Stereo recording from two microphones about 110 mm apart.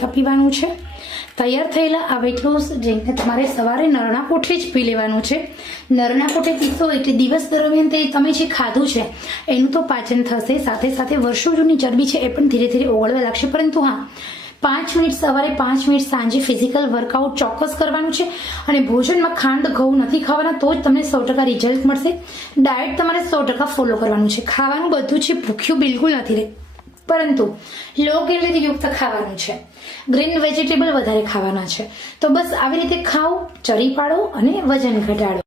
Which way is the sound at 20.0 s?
45° left (ahead or behind).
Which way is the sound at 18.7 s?
35° left (ahead or behind).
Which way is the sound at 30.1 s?
40° left (ahead or behind).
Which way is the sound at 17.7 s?
40° left (ahead or behind).